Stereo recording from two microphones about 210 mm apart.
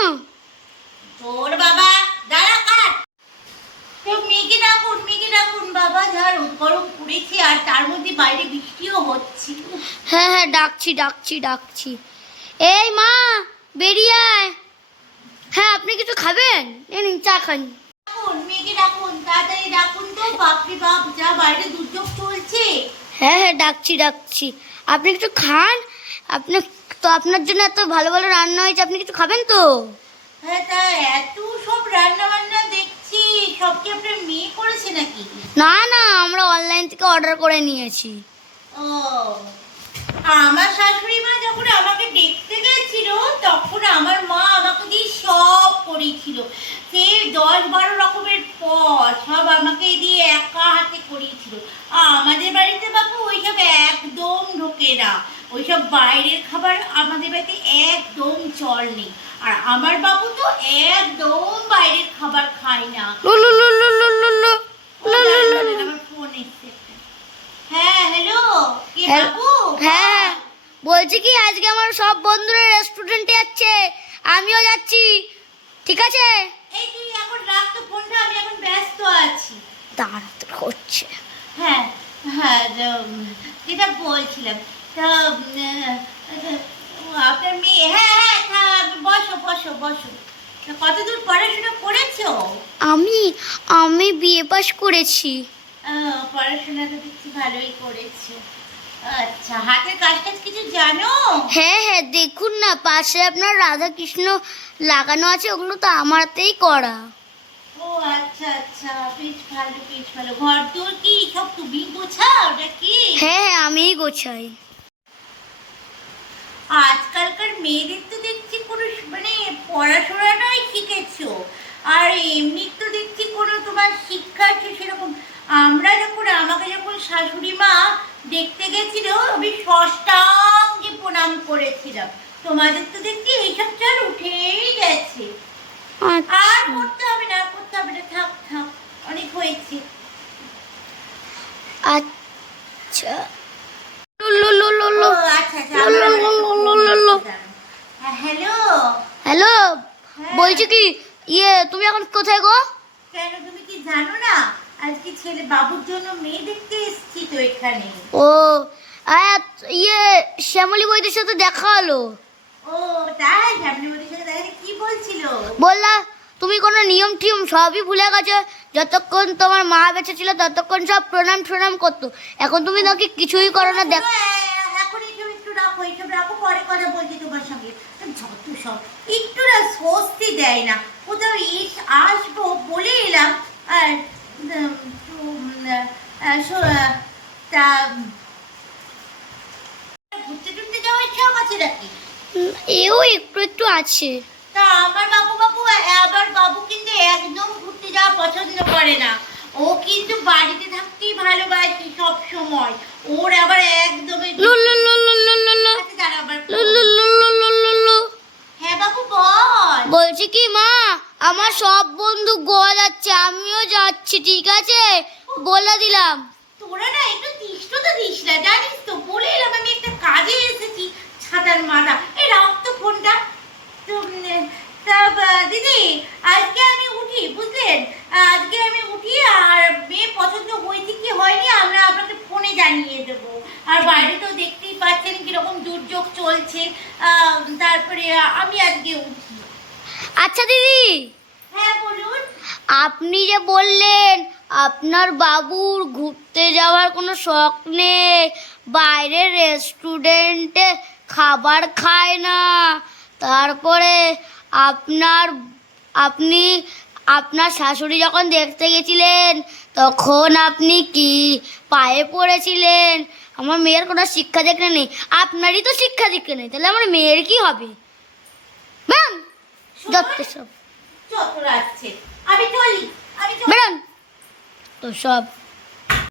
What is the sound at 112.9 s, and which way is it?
A child's voice, 5° right (ahead or behind).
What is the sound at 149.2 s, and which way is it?
A child's voice, centre (ahead or behind).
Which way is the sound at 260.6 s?
35° right (ahead or behind).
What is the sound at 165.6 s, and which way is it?
A child's voice, centre (ahead or behind).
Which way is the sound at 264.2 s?
10° right (ahead or behind).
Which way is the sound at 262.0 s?
Centre (ahead or behind).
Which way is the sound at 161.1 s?
Centre (ahead or behind).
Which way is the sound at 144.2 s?
Centre (ahead or behind).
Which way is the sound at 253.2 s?
Centre (ahead or behind).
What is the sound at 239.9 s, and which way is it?
Child singing, centre (ahead or behind).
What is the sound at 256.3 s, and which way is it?
Child singing, 5° right (ahead or behind).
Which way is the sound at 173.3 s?
Centre (ahead or behind).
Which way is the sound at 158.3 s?
Centre (ahead or behind).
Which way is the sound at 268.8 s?
Centre (ahead or behind).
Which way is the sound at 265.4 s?
Centre (ahead or behind).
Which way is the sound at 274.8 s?
Centre (ahead or behind).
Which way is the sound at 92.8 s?
Centre (ahead or behind).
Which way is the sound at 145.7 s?
Centre (ahead or behind).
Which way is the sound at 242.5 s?
Centre (ahead or behind).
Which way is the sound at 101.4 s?
Centre (ahead or behind).